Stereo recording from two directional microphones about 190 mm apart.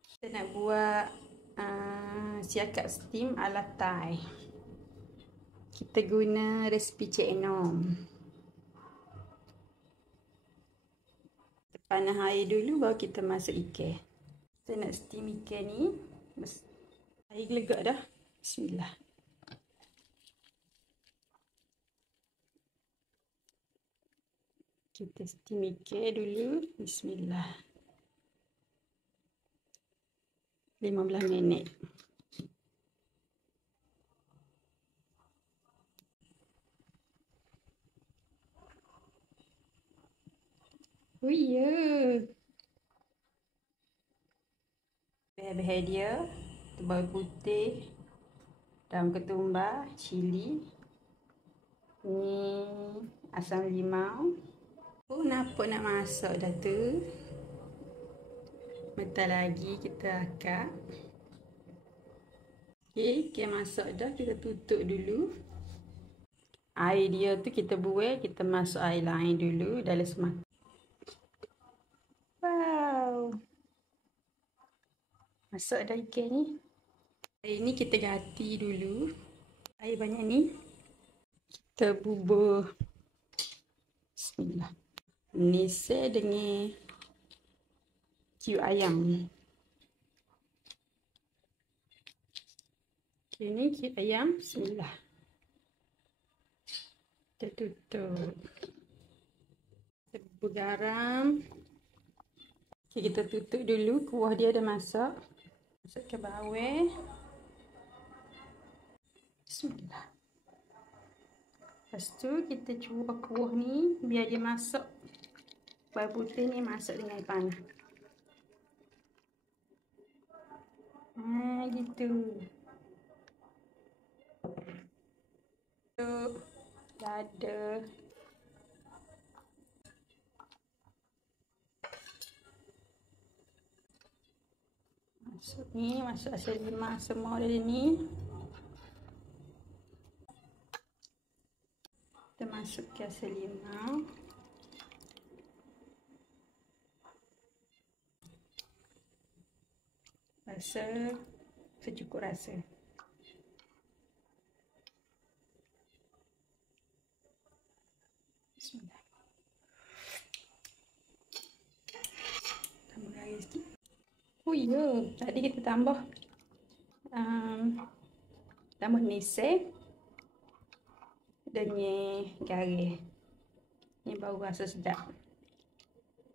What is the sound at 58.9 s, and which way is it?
A woman's voice, 35° right (ahead or behind).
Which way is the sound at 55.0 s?
15° right (ahead or behind).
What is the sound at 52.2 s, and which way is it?
Speech, centre (ahead or behind).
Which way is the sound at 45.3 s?
Centre (ahead or behind).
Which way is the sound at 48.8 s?
Centre (ahead or behind).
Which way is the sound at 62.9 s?
25° right (ahead or behind).